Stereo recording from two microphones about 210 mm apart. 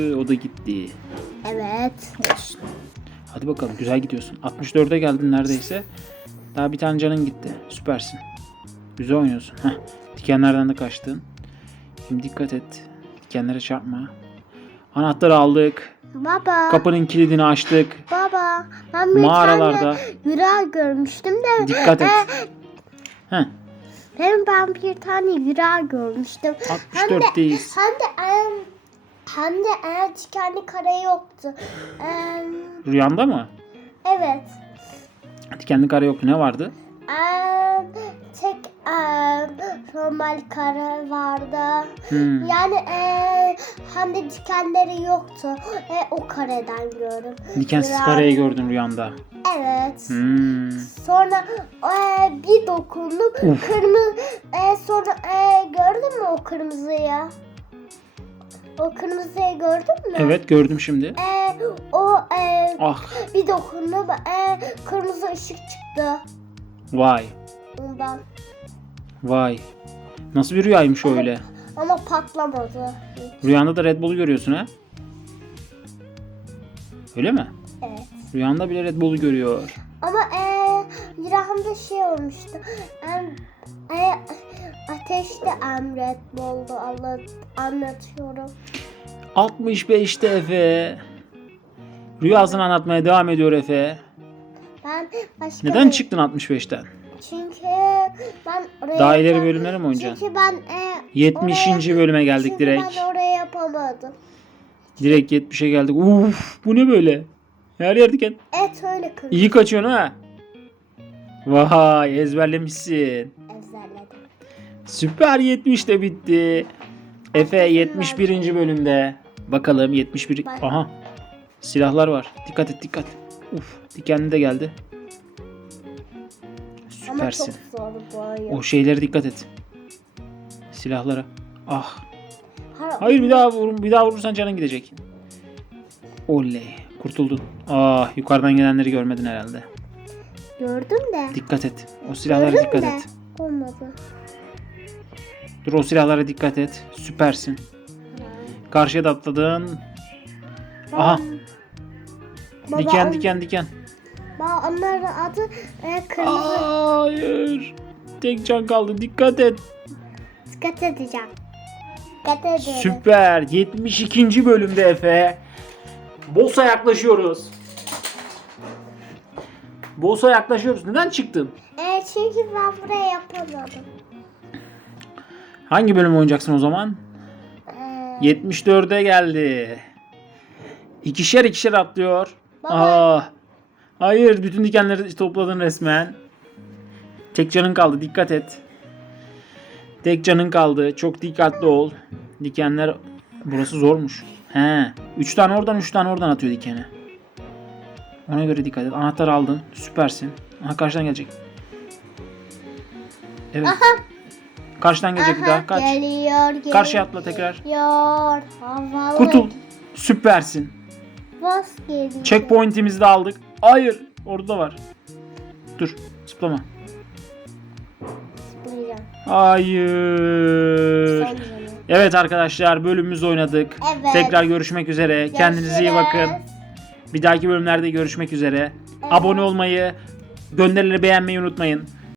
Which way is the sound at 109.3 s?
Centre (ahead or behind).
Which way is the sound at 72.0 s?
15° left (ahead or behind).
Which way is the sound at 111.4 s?
Centre (ahead or behind).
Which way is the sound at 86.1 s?
Centre (ahead or behind).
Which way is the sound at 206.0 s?
15° left (ahead or behind).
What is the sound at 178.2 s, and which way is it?
A man's voice, centre (ahead or behind).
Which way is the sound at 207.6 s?
20° left (ahead or behind).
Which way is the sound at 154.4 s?
15° left (ahead or behind).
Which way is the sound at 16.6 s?
Centre (ahead or behind).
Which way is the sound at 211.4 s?
15° left (ahead or behind).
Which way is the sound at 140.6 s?
15° left (ahead or behind).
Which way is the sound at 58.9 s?
15° left (ahead or behind).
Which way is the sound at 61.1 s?
15° left (ahead or behind).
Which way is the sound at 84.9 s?
15° left (ahead or behind).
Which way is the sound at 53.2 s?
15° left (ahead or behind).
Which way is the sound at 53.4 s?
Centre (ahead or behind).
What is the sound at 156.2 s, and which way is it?
Speech, centre (ahead or behind).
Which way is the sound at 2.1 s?
5° left (ahead or behind).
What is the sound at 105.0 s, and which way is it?
Speech, centre (ahead or behind).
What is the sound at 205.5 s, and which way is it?
Speech, centre (ahead or behind).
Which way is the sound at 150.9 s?
Centre (ahead or behind).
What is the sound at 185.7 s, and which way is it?
Speech, 10° left (ahead or behind).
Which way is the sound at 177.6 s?
10° left (ahead or behind).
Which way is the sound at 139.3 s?
Centre (ahead or behind).